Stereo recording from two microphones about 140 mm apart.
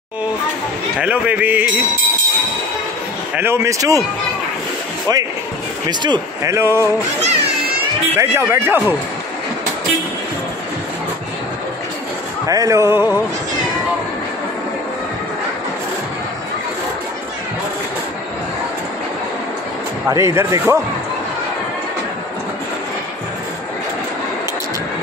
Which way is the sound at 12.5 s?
25° right (ahead or behind).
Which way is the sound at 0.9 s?
10° right (ahead or behind).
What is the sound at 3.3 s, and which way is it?
Speech, 15° right (ahead or behind).